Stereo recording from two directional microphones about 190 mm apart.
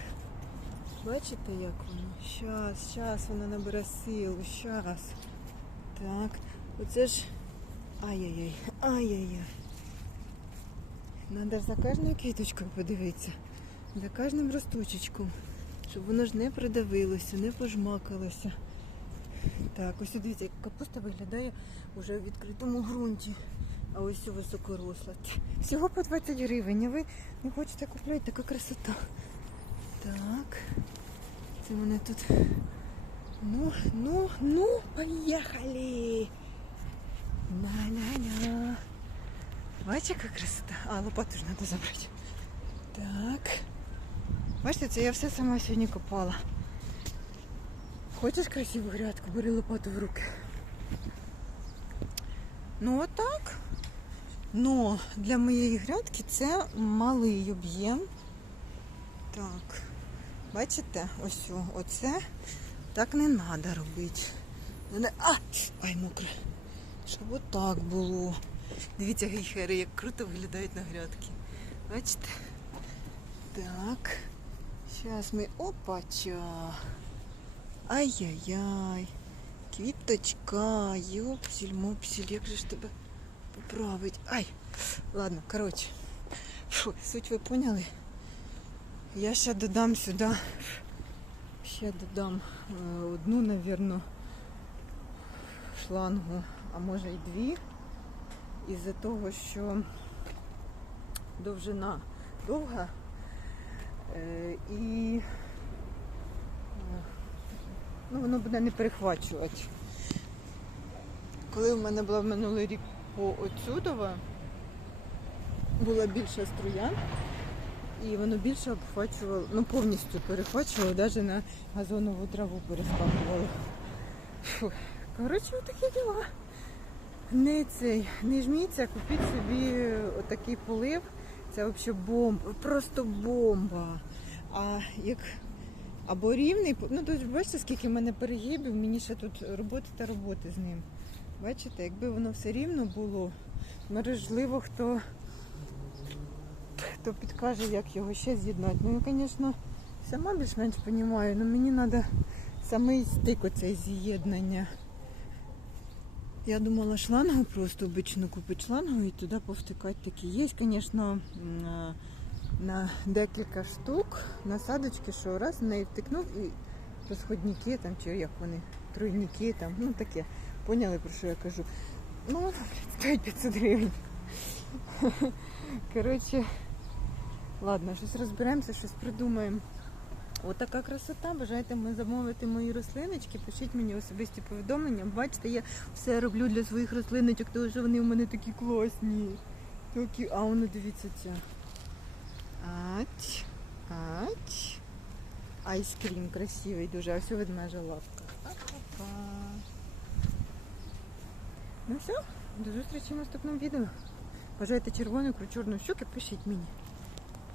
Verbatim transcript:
Бачите, як воно? Щас, щас воно набере силу, щас. Так, оце ж... Ай-яй-яй, ай-яй-яй. Треба за кожною квіточкою подивитися. За кожним росточечком. Щоб воно ж не придавилося, не пожмакалося. Так, ось дивіться, як капуста виглядає вже у відкритому ґрунті. А ось у високоросла. Всього по двадцять гривень, а ви не хочете купляти, така красота. Так, це мене тут... Ну, ну, ну, поїхали! На-на-на! Бачите, яка красота? А, лопату ж треба забрати. Так. Бачите, це я все сама сьогодні копала. Хочеш красиву грядку? Бери лопату в руки. Ну, отак. Но для моєї грядки це малий об'єм. Так. Бачите? Ось оце. Так не треба робити. А! Ай, мокре. Щоб отак було. Дивіться, гейхери, як круто виглядають на грядки. Бачите? Так. Зараз ми... Опача! Ай-яй-яй. Квіточка. Йопсіль-мопсіль. Як же ж тебе поправити? Ай! Ладно, коротше. Фу, суть ви поняли? Я ще додам сюди. Ще додам одну, навірно, шлангу, а може й дві. Із-за того, що довжина довга і ну, воно буде не перехвачувати. Коли в мене була в минулий рік по отсюдова, була більша струя, і воно більше обхвачувало, ну повністю перехвачувало, навіть на газонову траву перескакувало. Фу. Коротше, отакі діла. Не цей, не жміться, купіть собі отакий полив. Це взагалі бомба, просто бомба. А як або рівний, ну тут бачите, скільки в мене перегибів, мені ще тут роботи та роботи з ним. Бачите, якби воно все рівно було, можливо, хто, хто підкаже, як його ще з'єднати. Ну, я, звісно, сама більш-менш розумію, але мені треба самий стик оцей з'єднання. Я думала шлангу просто обично купити шлангу і туди повтикати такі. Є, звісно, на декілька штук насадочки, що раз в неї втикнув і розходники там, чи як вони, тройники там, ну таке. Поняли, про що я кажу? Ну, стоїть п'ятсот гривень. Коротше, ладно, щось розберемося, щось придумаємо. Отака красота. Бажаєте замовити мої рослиночки, пишіть мені особисті повідомлення. Бачите, я все роблю для своїх рослиночок, тому що вони в мене такі класні. Такі... А воно, дивіться, ця. Ать, ать. Айскрім красивий дуже, а все ведмежа лапка. А-па-па. Ну все, до зустрічі в наступному відео. Бажаєте червону, чорну щуки, пишіть мені.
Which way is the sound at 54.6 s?
25° left (ahead or behind).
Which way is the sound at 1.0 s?
25° left (ahead or behind).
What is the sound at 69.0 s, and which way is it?
Speech, 15° left (ahead or behind).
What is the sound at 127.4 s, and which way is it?
Speech, 10° left (ahead or behind).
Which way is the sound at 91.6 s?
25° left (ahead or behind).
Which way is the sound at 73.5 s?
20° left (ahead or behind).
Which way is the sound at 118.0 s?
25° left (ahead or behind).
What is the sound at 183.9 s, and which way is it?
Speech, 5° left (ahead or behind).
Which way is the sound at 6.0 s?
35° left (ahead or behind).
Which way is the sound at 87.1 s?
20° left (ahead or behind).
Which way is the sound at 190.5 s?
20° left (ahead or behind).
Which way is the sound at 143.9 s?
20° left (ahead or behind).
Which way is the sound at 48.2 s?
15° left (ahead or behind).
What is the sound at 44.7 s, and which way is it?
Speech, centre (ahead or behind).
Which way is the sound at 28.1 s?
45° left (ahead or behind).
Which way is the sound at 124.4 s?
5° left (ahead or behind).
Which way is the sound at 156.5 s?
45° left (ahead or behind).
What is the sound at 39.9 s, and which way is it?
Speech, centre (ahead or behind).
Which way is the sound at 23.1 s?
25° left (ahead or behind).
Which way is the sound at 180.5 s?
30° left (ahead or behind).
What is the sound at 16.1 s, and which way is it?
Speech, 45° left (ahead or behind).